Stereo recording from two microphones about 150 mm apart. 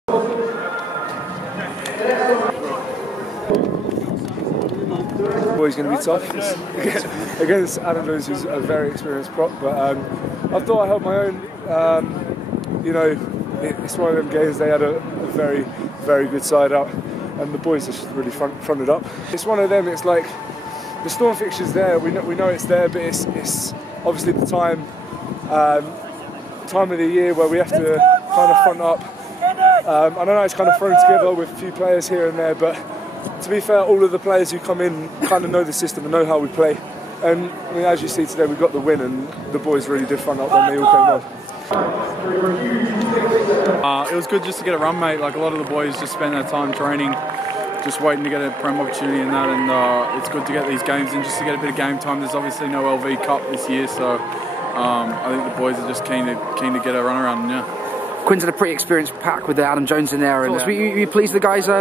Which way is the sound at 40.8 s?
15° right (ahead or behind).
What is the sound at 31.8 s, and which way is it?
Speech, centre (ahead or behind).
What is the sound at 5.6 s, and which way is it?
Speech, centre (ahead or behind).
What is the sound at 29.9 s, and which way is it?
Speech, centre (ahead or behind).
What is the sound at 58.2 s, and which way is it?
Speech, 15° right (ahead or behind).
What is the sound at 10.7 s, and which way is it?
Speech, centre (ahead or behind).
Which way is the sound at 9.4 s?
Centre (ahead or behind).